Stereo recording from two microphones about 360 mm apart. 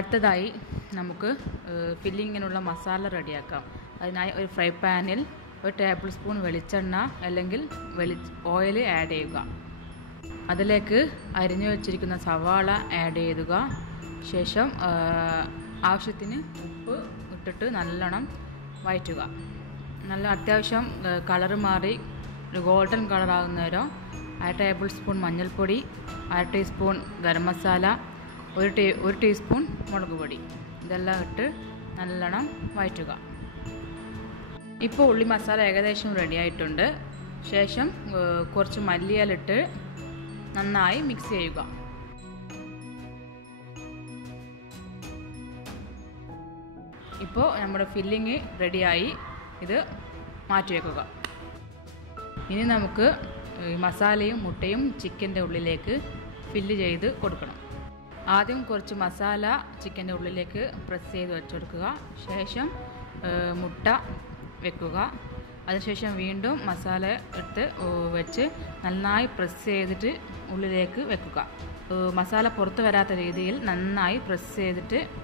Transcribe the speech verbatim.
അടുത്തതായി നമുക്ക് ഫില്ലിങ്ങിനുള്ള മസാല റെഡിയാക്കാം. അതിനായി ഒരു ഫ്രൈ പാനിൽ ഒരു ടേബിൾ സ്പൂൺ വെളിച്ചെണ്ണ അല്ലെങ്കിൽ വെളി ഓയിൽ ആഡ് ചെയ്യുക. അതിലേക്ക് അരിഞ്ഞു വെച്ചിരിക്കുന്ന സവാള ആഡ് ചെയ്യുക. ശേഷം ആവശ്യത്തിന് ഉപ്പ് ഇട്ടിട്ട് നല്ലോണം വഴറ്റുക. നല്ല അത്യാവശ്യം കളറ് മാറി ഒരു ഗോൾഡൻ കളറാകുന്നേരം അര ടേബിൾ സ്പൂൺ മഞ്ഞൾപ്പൊടി, അര ടീസ്പൂൺ ഗരം മസാല, ഒരു ടീ ഒരു ടീസ്പൂൺ മുളക് പൊടി ഇതെല്ലാം ഇട്ട് നല്ലോണം വഴറ്റുക. ഇപ്പോൾ ഉള്ളി മസാല ഏകദേശം റെഡി ആയിട്ടുണ്ട്. ശേഷം കുറച്ച് മല്ലിയിലിട്ട് നന്നായി മിക്സ് ചെയ്യുക. ഇപ്പോൾ നമ്മുടെ ഫില്ലിങ് റെഡിയായി. ഇത് മാറ്റി വയ്ക്കുക. ഇനി നമുക്ക് മസാലയും മുട്ടയും ചിക്കൻ്റെ ഉള്ളിലേക്ക് ഫില്ല് ചെയ്ത് കൊടുക്കണം. ആദ്യം കുറച്ച് മസാല ചിക്കൻ്റെ ഉള്ളിലേക്ക് പ്രസ് ചെയ്ത് വെച്ചെടുക്കുക. ശേഷം മുട്ട വെക്കുക. അതിനുശേഷം വീണ്ടും മസാല എടുത്ത് വെച്ച് നന്നായി പ്രസ് ചെയ്തിട്ട് ഉള്ളിലേക്ക് വെക്കുക. മസാല പുറത്ത് വരാത്ത രീതിയിൽ നന്നായി പ്രസ് ചെയ്തിട്ട്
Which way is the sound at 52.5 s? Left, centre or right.
Left.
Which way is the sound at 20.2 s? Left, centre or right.
Left.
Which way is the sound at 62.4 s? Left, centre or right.
Left.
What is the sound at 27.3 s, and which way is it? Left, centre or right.
Speech, left.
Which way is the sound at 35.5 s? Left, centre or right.
Left.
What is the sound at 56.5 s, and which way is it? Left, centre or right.
A woman's voice, left.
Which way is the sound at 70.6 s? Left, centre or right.
Left.